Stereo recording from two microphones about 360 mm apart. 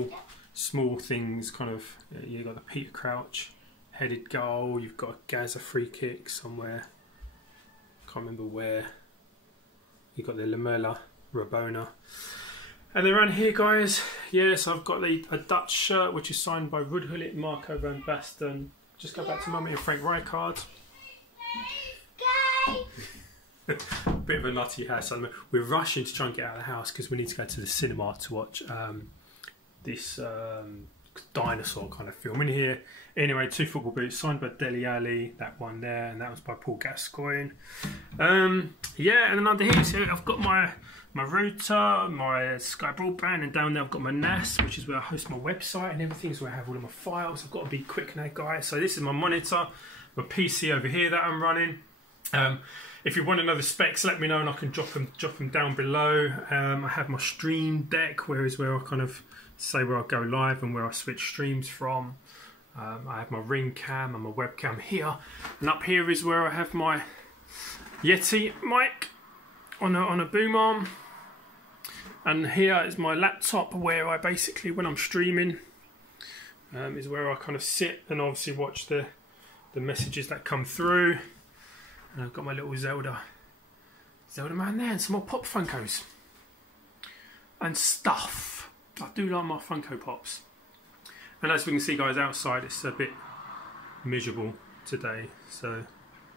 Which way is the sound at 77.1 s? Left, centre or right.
Centre.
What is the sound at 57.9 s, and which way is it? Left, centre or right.
Speech, centre.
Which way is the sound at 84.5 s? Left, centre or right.
Centre.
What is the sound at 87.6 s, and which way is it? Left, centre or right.
Speech, centre.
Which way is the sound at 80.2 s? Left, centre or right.
Centre.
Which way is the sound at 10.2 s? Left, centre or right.
Centre.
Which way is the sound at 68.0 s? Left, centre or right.
Centre.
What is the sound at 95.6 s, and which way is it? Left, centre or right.
Speech, centre.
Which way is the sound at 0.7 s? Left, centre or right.
Centre.